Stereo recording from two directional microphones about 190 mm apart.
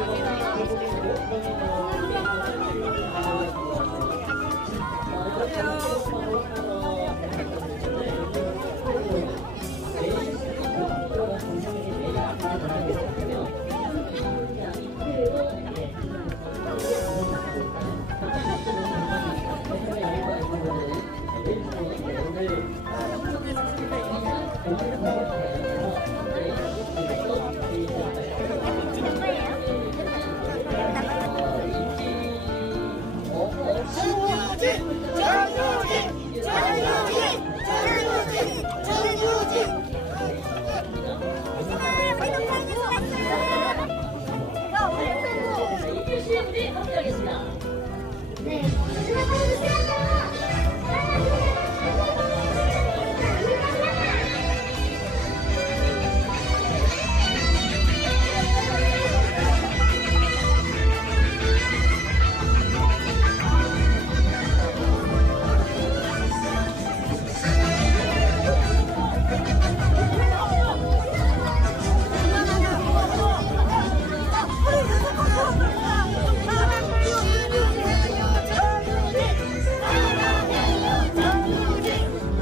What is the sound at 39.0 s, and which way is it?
Music, 20° left (ahead or behind).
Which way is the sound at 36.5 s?
10° right (ahead or behind).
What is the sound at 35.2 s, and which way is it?
Music, 15° right (ahead or behind).